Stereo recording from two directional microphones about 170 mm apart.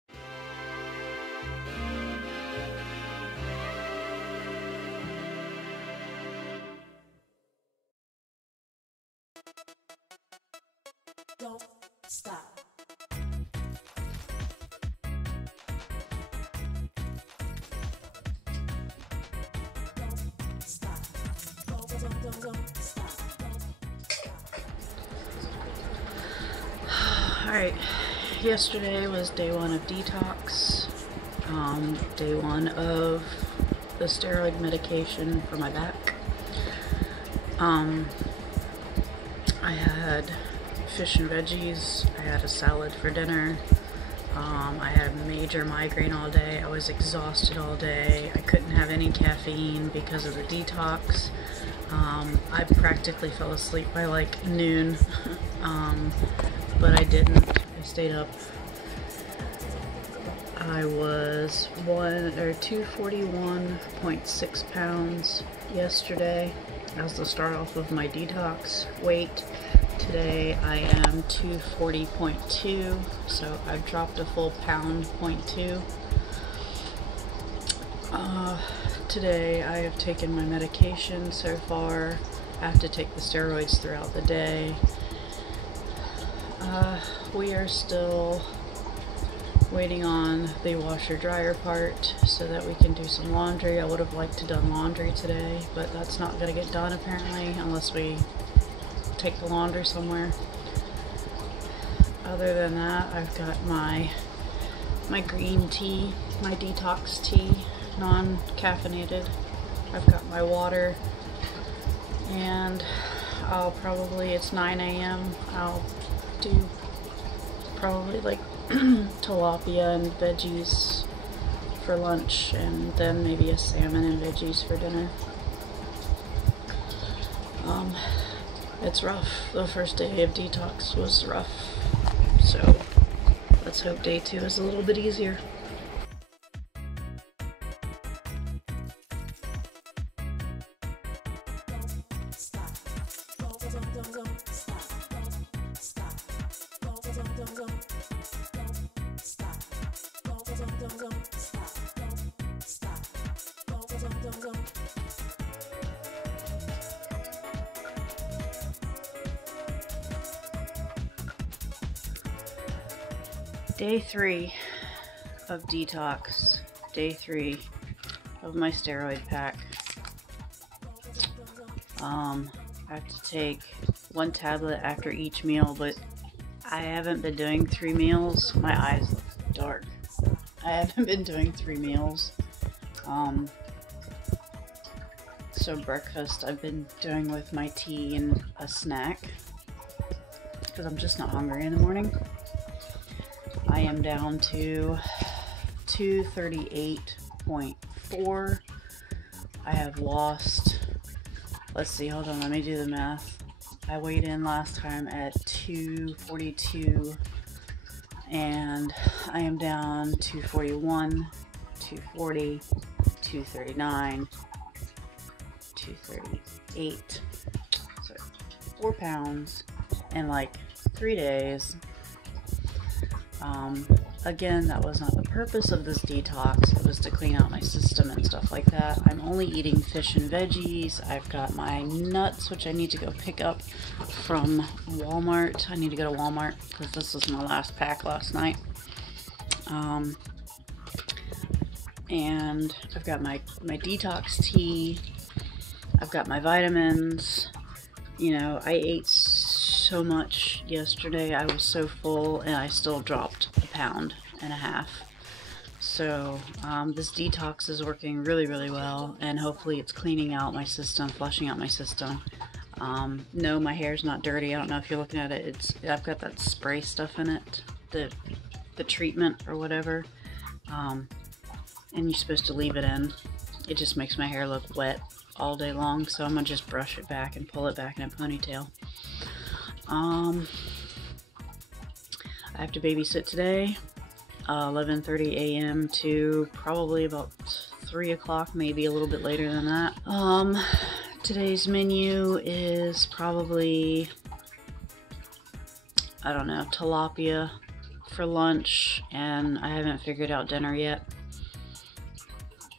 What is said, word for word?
Don't stop. Alright, yesterday was day one of detox, um, day one of the steroid medication for my back. Um, I had fish and veggies, I had a salad for dinner, um, I had a major migraine all day, I was exhausted all day, I couldn't have any caffeine because of the detox. Um, I practically fell asleep by like noon, um, but I didn't. I stayed up. I was one or two forty-one point six pounds yesterday as the start off of my detox weight. Today I am two forty point two, so I've dropped a full pound point two. Uh, today I have taken my medication so far. I have to take the steroids throughout the day. Uh, we are still waiting on the washer dryer part so that we can do some laundry. I would have liked to done laundry today, but that's not going to get done apparently unless we take the laundry somewhere. Other than that, I've got my my green tea, my detox tea, non-caffeinated. I've got my water, and I'll probably, it's nine A M I'll do probably like tilapia and veggies for lunch, and then maybe a salmon and veggies for dinner. Um, it's rough. The first day of detox was rough, so let's hope day two is a little bit easier. Day three of detox, day three of my steroid pack. Um, I have to take one tablet after each meal, but I haven't been doing three meals. My eyes look dark. I haven't been doing three meals. Um, so breakfast I've been doing with my tea and a snack, because I'm just not hungry in the morning. I am down to two thirty-eight point four. I have lost, let's see, hold on, let me do the math. I weighed in last time at two forty-two, and I am down two forty-one, two forty, two thirty-nine, two thirty-eight, so four pounds in like three days. Um, again, that was not the purpose of this detox. It was to clean out my system and stuff like that. I'm only eating fish and veggies. I've got my nuts, which I need to go pick up from Walmart. I need to go to Walmart because this was my last pack last night. Um, and I've got my, my detox tea. I've got my vitamins. You know, I ate so much yesterday. I was so full, and I still dropped a pound and a half. So um, this detox is working really, really well, and hopefully it's cleaning out my system, flushing out my system. Um, no, my hair's not dirty. I don't know if you're looking at it. It's I've got that spray stuff in it, the the treatment or whatever, um, and you're supposed to leave it in. It just makes my hair look wet all day long, so I'm gonna just brush it back and pull it back in a ponytail. Um, I have to babysit today, uh, eleven thirty a m to probably about three o'clock, maybe a little bit later than that. Um, today's menu is probably, I don't know, tilapia for lunch, and I haven't figured out dinner yet.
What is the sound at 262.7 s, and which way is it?
Speech, 5° left (ahead or behind).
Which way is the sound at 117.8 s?
25° left (ahead or behind).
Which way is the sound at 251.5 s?
15° left (ahead or behind).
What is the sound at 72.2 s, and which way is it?
Speech, 25° left (ahead or behind).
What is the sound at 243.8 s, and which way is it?
Speech, 20° left (ahead or behind).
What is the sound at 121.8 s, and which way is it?
Speech, 20° left (ahead or behind).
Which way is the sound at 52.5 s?
25° left (ahead or behind).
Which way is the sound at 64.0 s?
20° left (ahead or behind).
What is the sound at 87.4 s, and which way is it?
Speech, 25° left (ahead or behind).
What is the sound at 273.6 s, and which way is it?
Speech, 20° left (ahead or behind).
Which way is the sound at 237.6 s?
20° left (ahead or behind).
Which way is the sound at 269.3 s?
Centre (ahead or behind).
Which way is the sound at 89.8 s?
20° left (ahead or behind).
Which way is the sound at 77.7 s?
20° left (ahead or behind).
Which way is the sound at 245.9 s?
20° left (ahead or behind).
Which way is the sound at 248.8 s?
15° left (ahead or behind).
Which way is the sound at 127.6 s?
35° left (ahead or behind).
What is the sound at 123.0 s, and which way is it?
Speech, 30° left (ahead or behind).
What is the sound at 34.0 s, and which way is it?
Speech, 25° left (ahead or behind).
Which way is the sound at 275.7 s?
15° left (ahead or behind).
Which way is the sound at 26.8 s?
25° left (ahead or behind).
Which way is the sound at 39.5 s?
25° left (ahead or behind).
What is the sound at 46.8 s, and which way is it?
Speech, 25° left (ahead or behind).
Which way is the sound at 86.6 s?
20° left (ahead or behind).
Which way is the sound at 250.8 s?
Centre (ahead or behind).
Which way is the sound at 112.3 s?
25° left (ahead or behind).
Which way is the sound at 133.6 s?
30° left (ahead or behind).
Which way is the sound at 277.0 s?
Centre (ahead or behind).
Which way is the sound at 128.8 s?
30° left (ahead or behind).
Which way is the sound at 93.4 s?
20° left (ahead or behind).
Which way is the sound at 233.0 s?
20° left (ahead or behind).